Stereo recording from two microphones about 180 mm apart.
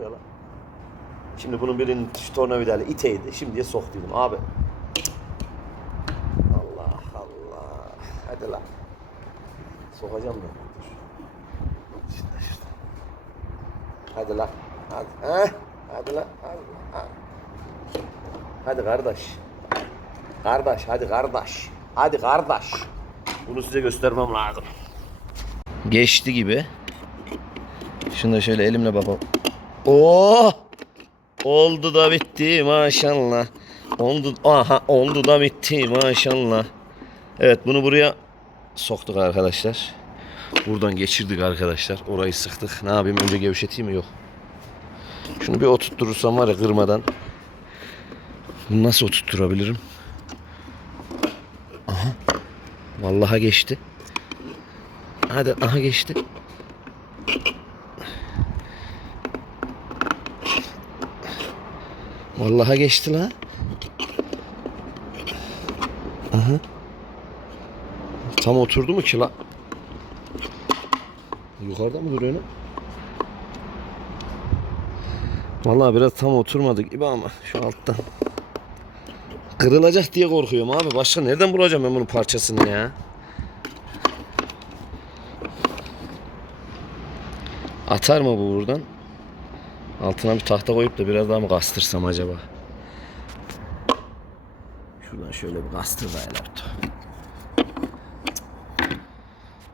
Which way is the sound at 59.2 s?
30° right (ahead or behind).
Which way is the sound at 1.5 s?
15° left (ahead or behind).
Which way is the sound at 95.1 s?
10° left (ahead or behind).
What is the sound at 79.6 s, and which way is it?
Speech, 65° right (ahead or behind).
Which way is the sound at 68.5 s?
30° right (ahead or behind).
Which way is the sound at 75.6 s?
75° right (ahead or behind).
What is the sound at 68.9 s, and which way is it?
Speech, 10° right (ahead or behind).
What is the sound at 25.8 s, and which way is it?
Speech, centre (ahead or behind).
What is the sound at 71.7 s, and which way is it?
Speech, 75° right (ahead or behind).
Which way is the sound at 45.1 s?
10° right (ahead or behind).